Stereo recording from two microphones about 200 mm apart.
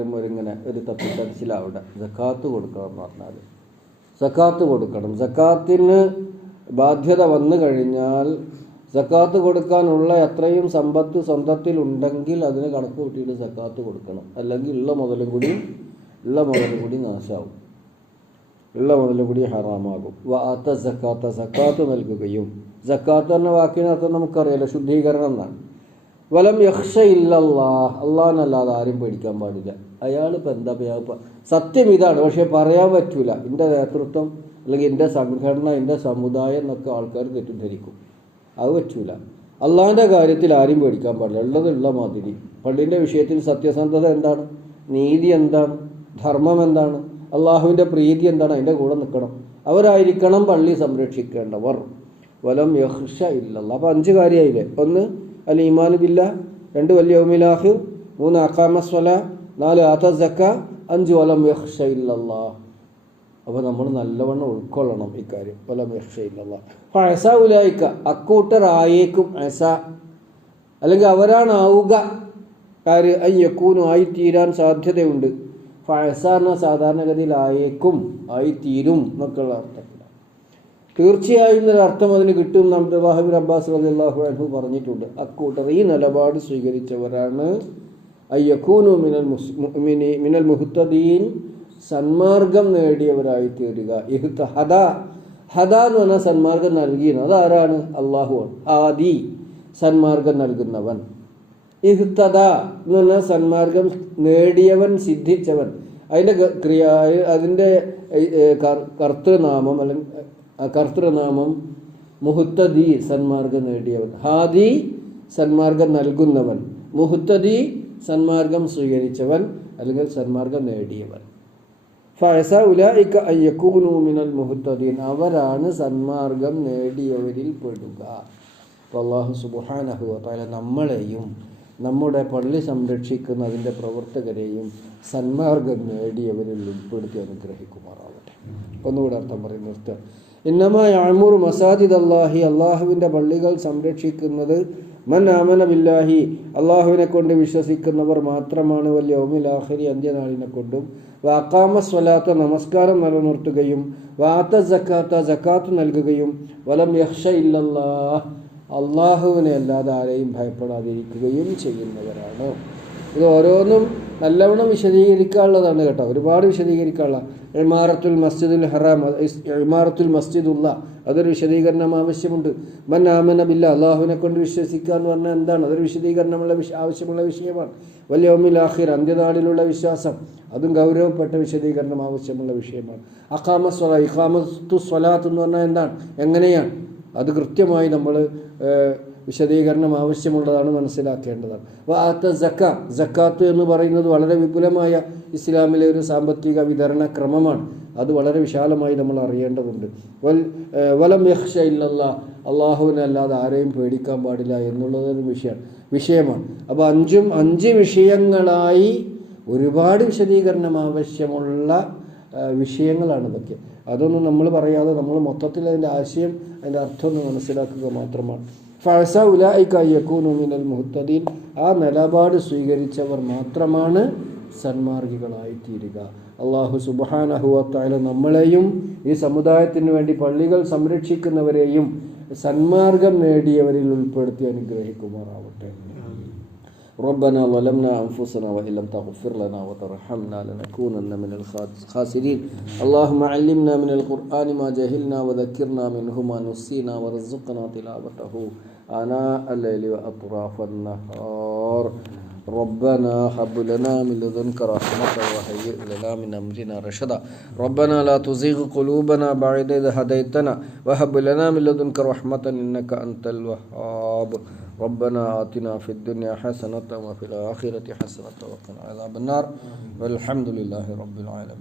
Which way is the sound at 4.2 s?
20° right (ahead or behind).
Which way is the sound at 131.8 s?
35° right (ahead or behind).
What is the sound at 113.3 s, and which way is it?
A man's voice, 40° right (ahead or behind).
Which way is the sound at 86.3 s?
25° right (ahead or behind).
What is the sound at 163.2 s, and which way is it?
Speech, 25° right (ahead or behind).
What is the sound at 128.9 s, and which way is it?
A man's voice, 30° right (ahead or behind).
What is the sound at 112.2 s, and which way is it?
A man's voice, 40° right (ahead or behind).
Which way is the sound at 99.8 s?
25° right (ahead or behind).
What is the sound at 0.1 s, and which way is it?
Speech, 30° right (ahead or behind).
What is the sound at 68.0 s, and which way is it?
Speech, 30° right (ahead or behind).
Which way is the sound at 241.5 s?
20° right (ahead or behind).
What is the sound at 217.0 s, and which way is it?
Speech, 45° right (ahead or behind).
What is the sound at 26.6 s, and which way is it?
A man's voice, 25° right (ahead or behind).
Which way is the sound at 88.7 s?
25° right (ahead or behind).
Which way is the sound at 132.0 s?
20° right (ahead or behind).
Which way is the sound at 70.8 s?
30° right (ahead or behind).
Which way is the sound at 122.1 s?
25° right (ahead or behind).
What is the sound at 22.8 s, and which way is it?
Speech, 25° right (ahead or behind).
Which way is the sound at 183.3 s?
25° right (ahead or behind).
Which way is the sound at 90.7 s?
25° right (ahead or behind).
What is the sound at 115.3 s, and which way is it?
A man's voice, 25° right (ahead or behind).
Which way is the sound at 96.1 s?
40° right (ahead or behind).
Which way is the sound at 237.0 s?
20° right (ahead or behind).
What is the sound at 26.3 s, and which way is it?
A man's voice, 40° right (ahead or behind).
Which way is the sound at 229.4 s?
35° right (ahead or behind).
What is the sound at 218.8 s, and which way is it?
A man's voice, 20° right (ahead or behind).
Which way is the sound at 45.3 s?
30° right (ahead or behind).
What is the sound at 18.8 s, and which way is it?
A man's voice, 35° right (ahead or behind).